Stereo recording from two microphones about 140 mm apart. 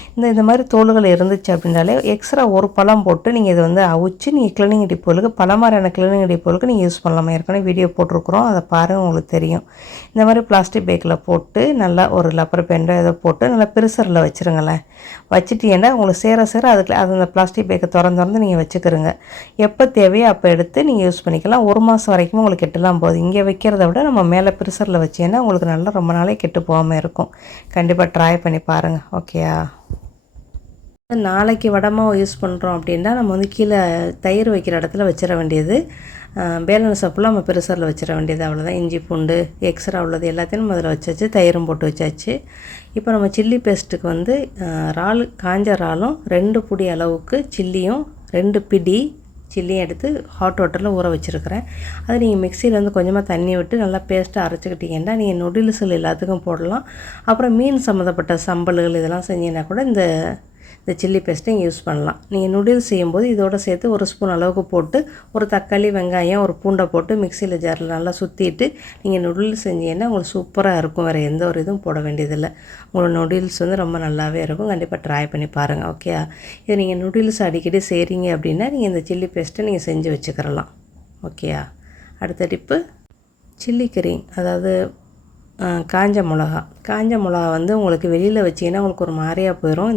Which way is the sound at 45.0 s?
15° left (ahead or behind).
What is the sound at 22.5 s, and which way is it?
A woman's voice, 20° left (ahead or behind).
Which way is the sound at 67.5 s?
20° left (ahead or behind).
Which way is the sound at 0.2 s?
20° left (ahead or behind).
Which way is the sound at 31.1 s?
20° left (ahead or behind).